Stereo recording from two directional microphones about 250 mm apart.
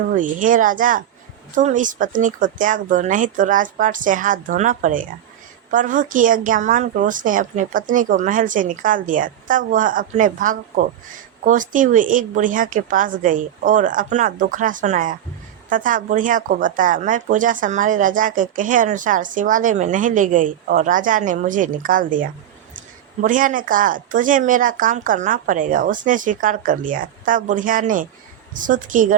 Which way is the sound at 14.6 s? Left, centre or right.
Right.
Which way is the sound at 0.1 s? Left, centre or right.
Right.